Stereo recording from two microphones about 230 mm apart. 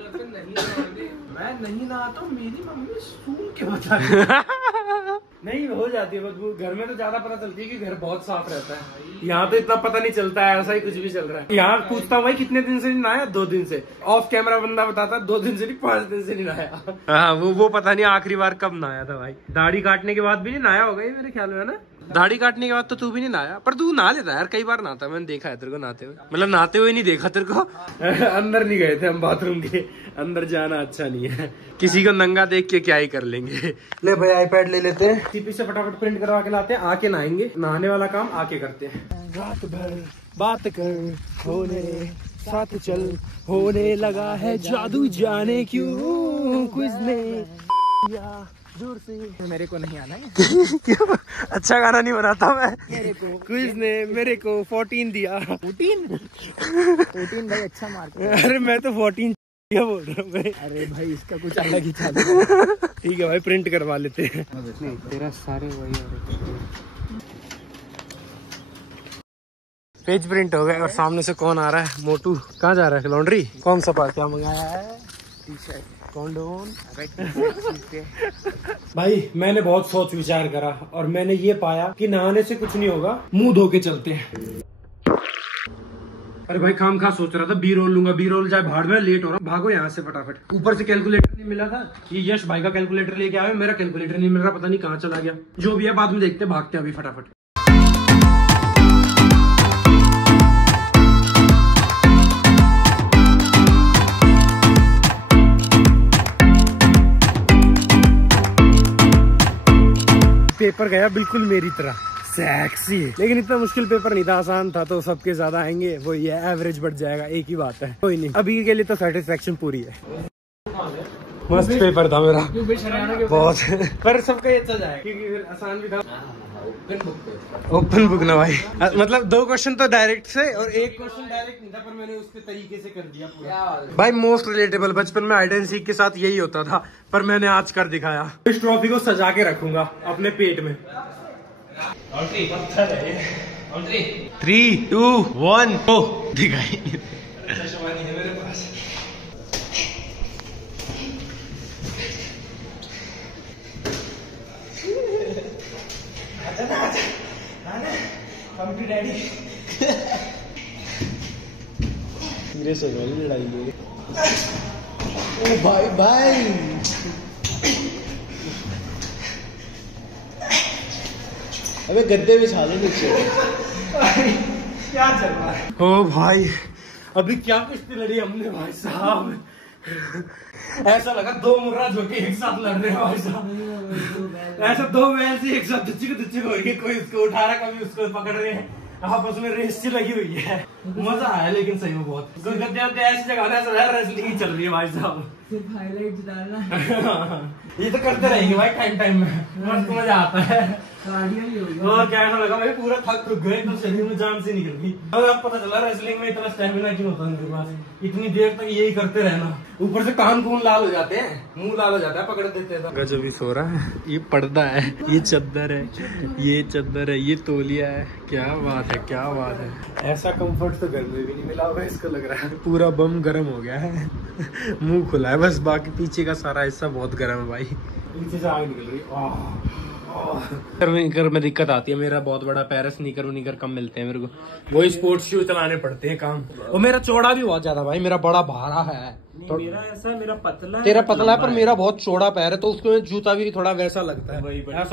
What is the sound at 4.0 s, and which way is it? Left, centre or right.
Snicker, centre.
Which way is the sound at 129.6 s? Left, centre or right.
Centre.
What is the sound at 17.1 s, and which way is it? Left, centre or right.
A man's voice, centre.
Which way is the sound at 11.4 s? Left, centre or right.
Centre.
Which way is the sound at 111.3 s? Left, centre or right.
Centre.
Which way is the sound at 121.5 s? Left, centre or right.
Centre.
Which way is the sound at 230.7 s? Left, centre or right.
Centre.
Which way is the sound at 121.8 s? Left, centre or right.
Left.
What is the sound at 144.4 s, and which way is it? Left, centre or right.
A man's voice, centre.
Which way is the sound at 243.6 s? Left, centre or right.
Left.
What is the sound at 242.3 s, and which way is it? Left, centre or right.
A man's voice, centre.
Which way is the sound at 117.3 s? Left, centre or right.
Centre.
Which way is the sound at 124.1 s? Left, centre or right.
Left.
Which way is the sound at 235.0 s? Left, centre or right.
Centre.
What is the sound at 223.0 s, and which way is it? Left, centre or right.
A man's voice, centre.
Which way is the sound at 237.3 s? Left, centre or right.
Left.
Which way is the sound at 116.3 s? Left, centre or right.
Left.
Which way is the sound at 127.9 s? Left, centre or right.
Centre.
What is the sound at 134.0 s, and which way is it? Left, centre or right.
A man's voice, centre.